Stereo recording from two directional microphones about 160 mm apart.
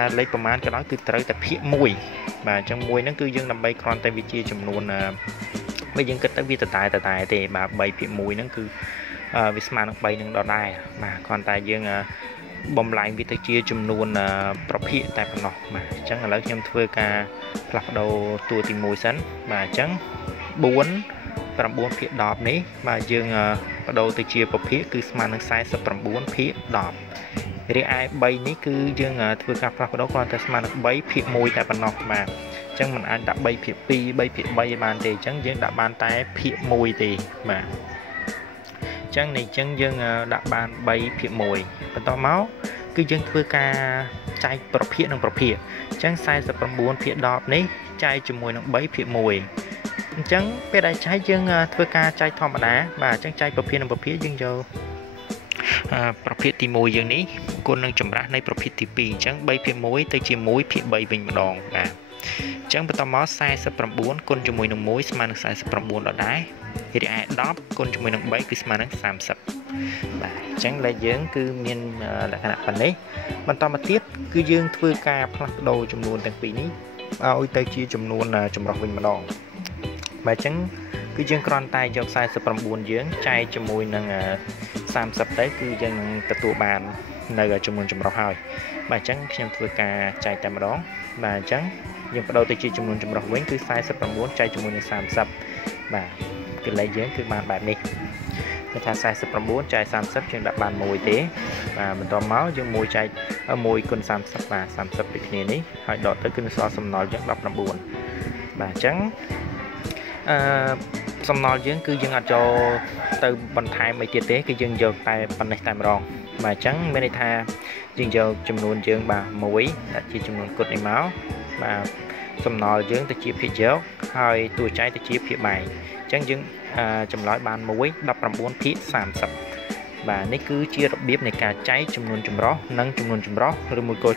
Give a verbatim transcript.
lấyประมาณcái đó cứ tới tập phía mùi và trong mùi nó cứ dương làm bay con tay vị chia chùm luôn là bây giờ cái tới vi tài tài tài thì bà bay phía mùi nó cứ vì sao nó bay nâng đo đai mà con tay dương bom lại vì ta chia chùm luôn prop hiện tại phần nọ mà chẳng là lấy nhâm thưa ca lập đầu tua tìm mùi sẵn mà chẳng bốn phần bốn phía đọp này mà dương bắt đầu từ chia prop hiện cứ mà nó sai sập phần bốn phía đọp thì ai bay ní cứ dương thưa ca lập đầu con ta mà nó bay phía mùi tại phần nọ mà chẳng mình anh đã bay phía pi bay phía bay bàn thì chẳng dương đã bàn tay phía mùi thì mà chẳng này chẳng dương đã bàn bay phía mùi và to máu cứ dân thưa ca chai prop hiện prop hiện chẳng sai sập phần bốn phía đọp này chai chùm mùi nó bay phía mùi chẳng cái đại trái dương thưa ca chai thom đá và chẳng chai prop hiện prop hiện dương dâu prop hiện tìm mùi dương ní con nâng chấm ra này prop hiện tìm chẳng bay phía mùi tới chia mùi phía bay bình một đòn à chẳng bắt máu sai sập phần bốn con chùm mùi nó mùi mà nó sai sập phần bốn đọt đá thì ai đọp con chùm mùi nó bay cứ mà nó sàm sập chẳng là dưỡng cứ miền là khả năng đấy mà to mà tiếp cứ dương thưa ca đầu chùm luôn từng vị ní ôi tay chia chùm luôn là chùm rọc bình mà đòn mà chẳng cứ dương con tay dọc sai sập buồn dưỡng chai chùm mùi nâng sam sập tới cứ dương tập tụ bàn nơi chùm luôn chùm rọc hỏi mà chẳng xem thưa ca chai tay mà đón mà chẳng nhưng bắt đầu tay chia chùm luôn chùm rọc với cứ sai sập buồn chai chùm mùi sam sập mà cứ lấy dưỡng cứ bàn bạn đi cái thà sai sập bốn chai sam sập trên đặt bàn mùi thế và mình to máu dương mùi chai ở mùi con sam sập và sam sập bị thế này hỏi đọt tới cơn so sầm nói dẫn đọc làm buồn và trắng sầm nói dưỡng cứ dương cho từ bàn thai mấy tiết tế cái dương dược tại bàn này tại ròn mà trắng bên đây tha dương dược chùm luôn dương bà mũi đã chỉ chùm luôn cột này máu và sầm nói dưỡng tới chia phía chéo hai tuổi trái tới chia phía bài chẳng dương chấm lõi bàn muối đập làm bốn phía sàm sập và nó cứ chia đặc biệt này cả cháy chùm luôn chùm đó nâng chùm luôn chùm đó rồi một cô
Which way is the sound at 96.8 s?
20° left (ahead or behind).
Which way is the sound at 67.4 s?
40° left (ahead or behind).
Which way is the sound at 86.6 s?
35° left (ahead or behind).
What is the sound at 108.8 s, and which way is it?
Speech, 20° left (ahead or behind).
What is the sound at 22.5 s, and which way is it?
Speech, 20° left (ahead or behind).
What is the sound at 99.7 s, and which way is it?
Speech, 15° left (ahead or behind).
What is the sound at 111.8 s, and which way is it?
Speech, 15° left (ahead or behind).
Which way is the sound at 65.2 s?
45° left (ahead or behind).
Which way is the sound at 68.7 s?
45° left (ahead or behind).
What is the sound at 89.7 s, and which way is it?
Speech, 30° left (ahead or behind).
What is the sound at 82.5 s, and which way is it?
Speech, centre (ahead or behind).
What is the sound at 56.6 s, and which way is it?
Speech, 45° left (ahead or behind).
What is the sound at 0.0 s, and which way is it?
Speech, 20° left (ahead or behind).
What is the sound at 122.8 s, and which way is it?
Speech, centre (ahead or behind).